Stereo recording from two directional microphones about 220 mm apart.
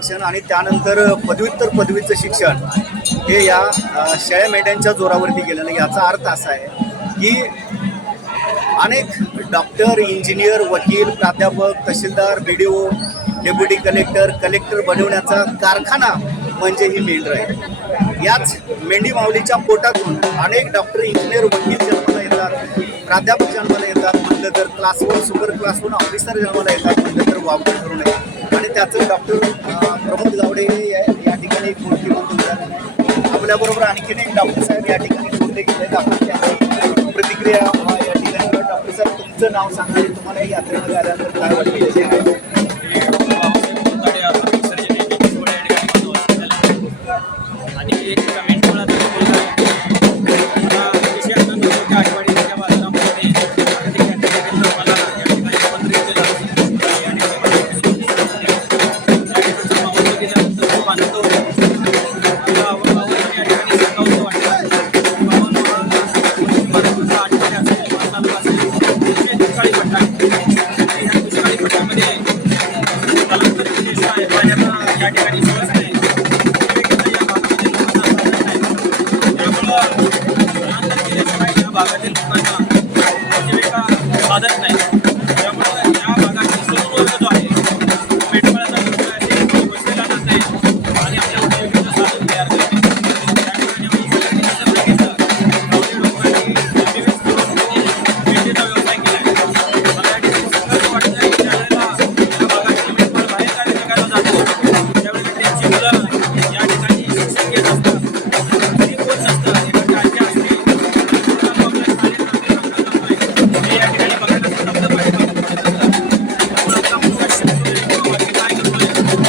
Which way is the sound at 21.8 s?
50° right (ahead or behind).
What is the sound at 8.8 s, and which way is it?
Speech, 15° right (ahead or behind).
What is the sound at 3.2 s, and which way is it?
Speech, 15° right (ahead or behind).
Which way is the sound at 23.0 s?
15° right (ahead or behind).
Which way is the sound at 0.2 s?
15° right (ahead or behind).